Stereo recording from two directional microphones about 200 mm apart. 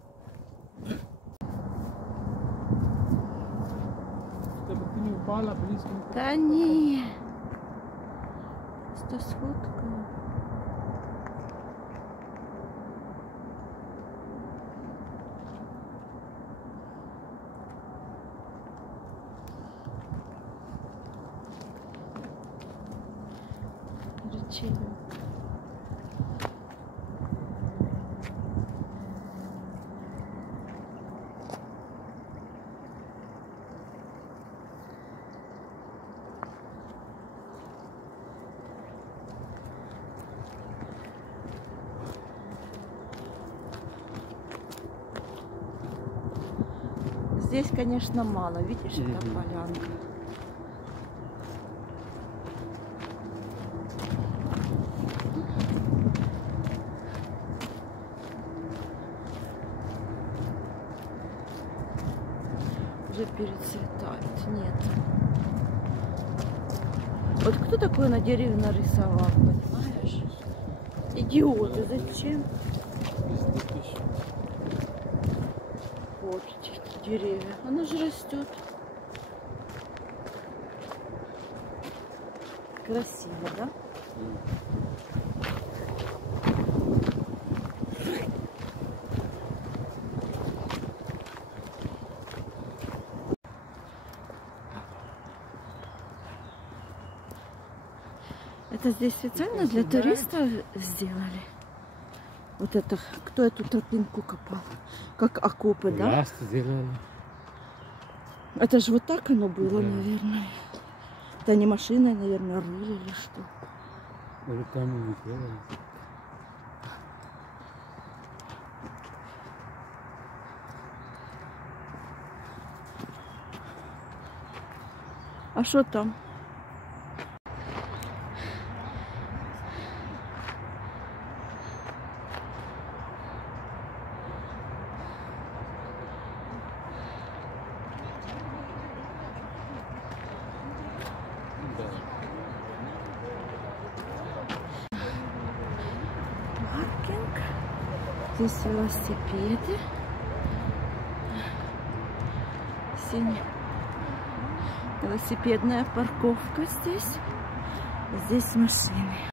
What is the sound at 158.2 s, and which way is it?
Speech, 10° right (ahead or behind).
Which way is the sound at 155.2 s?
5° right (ahead or behind).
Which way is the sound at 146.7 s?
10° right (ahead or behind).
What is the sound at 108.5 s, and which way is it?
Speech, 25° right (ahead or behind).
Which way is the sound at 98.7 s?
10° left (ahead or behind).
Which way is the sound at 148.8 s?
5° right (ahead or behind).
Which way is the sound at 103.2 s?
20° right (ahead or behind).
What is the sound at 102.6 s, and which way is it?
Speech, 10° right (ahead or behind).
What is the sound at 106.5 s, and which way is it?
Speech, 40° right (ahead or behind).